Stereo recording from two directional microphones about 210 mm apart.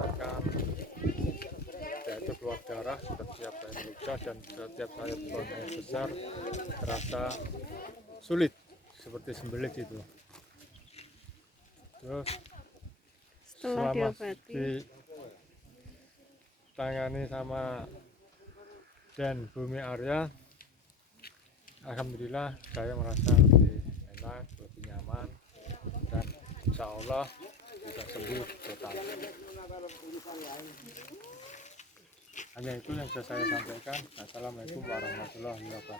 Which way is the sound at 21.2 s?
45° left (ahead or behind).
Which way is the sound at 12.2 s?
30° left (ahead or behind).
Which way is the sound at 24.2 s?
45° left (ahead or behind).